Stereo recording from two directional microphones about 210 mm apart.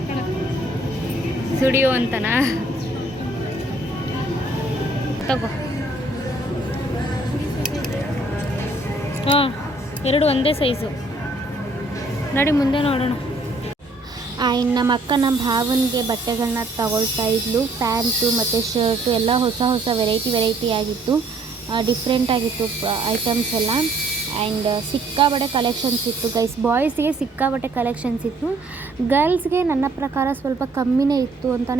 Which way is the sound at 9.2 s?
25° left (ahead or behind).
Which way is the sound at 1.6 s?
10° right (ahead or behind).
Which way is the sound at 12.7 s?
25° left (ahead or behind).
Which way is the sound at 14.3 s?
20° right (ahead or behind).